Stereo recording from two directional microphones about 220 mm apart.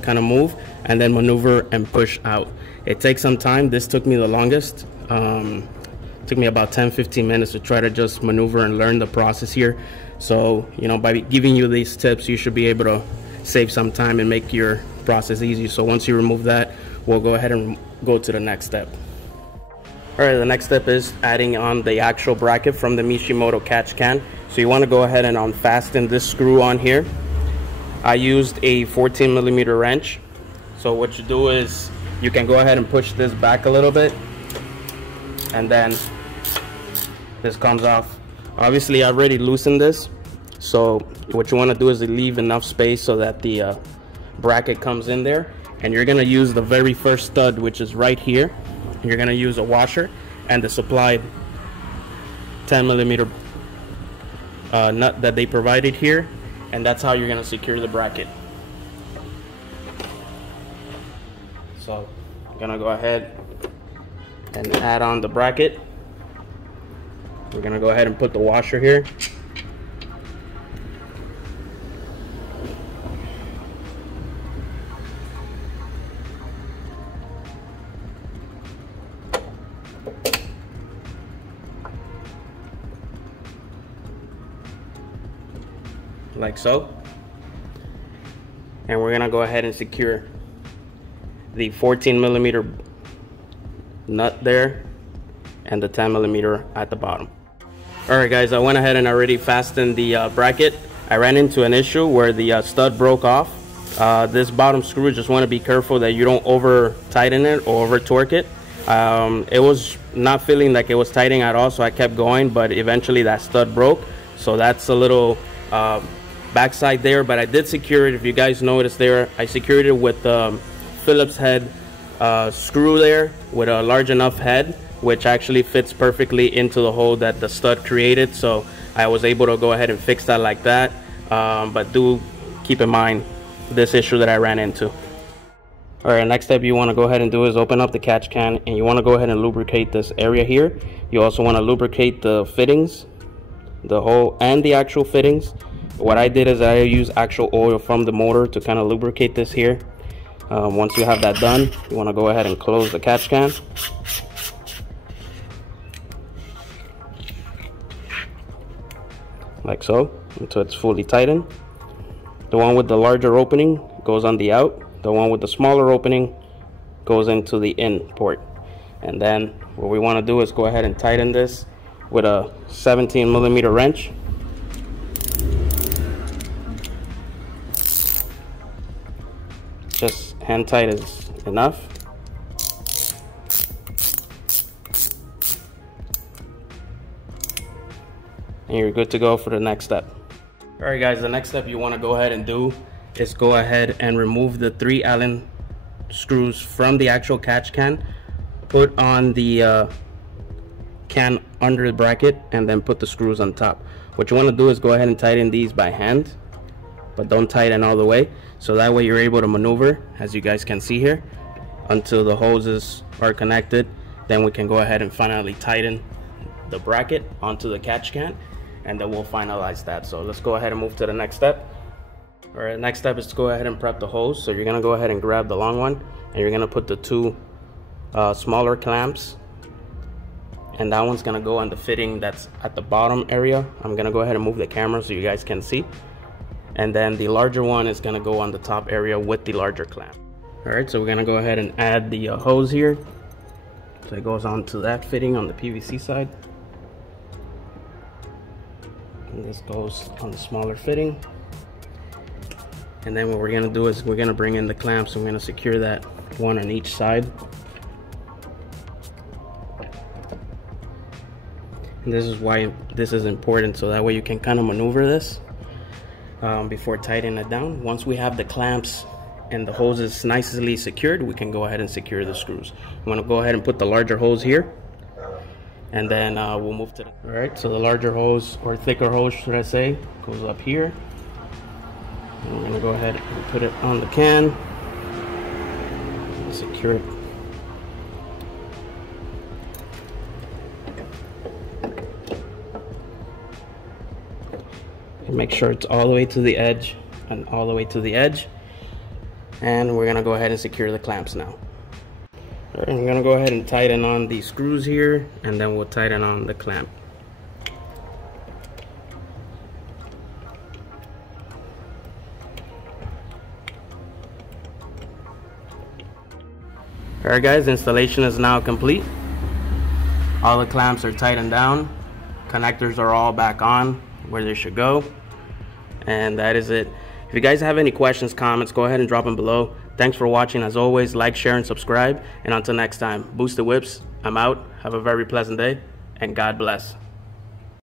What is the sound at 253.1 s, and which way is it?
Speech, 45° left (ahead or behind).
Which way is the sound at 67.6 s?
55° right (ahead or behind).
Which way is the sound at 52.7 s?
30° right (ahead or behind).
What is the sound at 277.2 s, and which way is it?
Speech, 50° left (ahead or behind).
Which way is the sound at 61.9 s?
30° left (ahead or behind).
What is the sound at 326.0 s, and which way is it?
Speech, 5° left (ahead or behind).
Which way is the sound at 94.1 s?
15° left (ahead or behind).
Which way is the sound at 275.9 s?
35° left (ahead or behind).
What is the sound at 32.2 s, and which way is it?
Speech, 50° right (ahead or behind).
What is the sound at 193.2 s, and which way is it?
Speech, 50° right (ahead or behind).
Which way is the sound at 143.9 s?
Centre (ahead or behind).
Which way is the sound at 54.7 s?
35° right (ahead or behind).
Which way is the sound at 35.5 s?
50° right (ahead or behind).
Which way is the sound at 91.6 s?
5° right (ahead or behind).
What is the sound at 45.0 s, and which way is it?
Speech, 25° right (ahead or behind).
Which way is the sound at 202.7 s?
50° right (ahead or behind).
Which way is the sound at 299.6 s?
15° left (ahead or behind).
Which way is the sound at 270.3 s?
40° left (ahead or behind).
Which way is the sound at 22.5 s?
10° right (ahead or behind).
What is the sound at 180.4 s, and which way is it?
Speech, 5° right (ahead or behind).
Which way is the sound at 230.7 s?
15° right (ahead or behind).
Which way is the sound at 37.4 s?
50° right (ahead or behind).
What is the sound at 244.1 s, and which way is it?
Speech, 10° left (ahead or behind).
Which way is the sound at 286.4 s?
40° left (ahead or behind).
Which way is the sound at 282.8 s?
35° left (ahead or behind).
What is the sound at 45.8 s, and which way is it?
Speech, 50° right (ahead or behind).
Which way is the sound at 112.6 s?
5° right (ahead or behind).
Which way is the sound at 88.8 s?
10° left (ahead or behind).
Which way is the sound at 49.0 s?
45° right (ahead or behind).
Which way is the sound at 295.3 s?
50° left (ahead or behind).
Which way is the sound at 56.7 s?
25° right (ahead or behind).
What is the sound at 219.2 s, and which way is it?
Speech, 20° right (ahead or behind).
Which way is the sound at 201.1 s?
45° right (ahead or behind).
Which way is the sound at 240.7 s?
50° left (ahead or behind).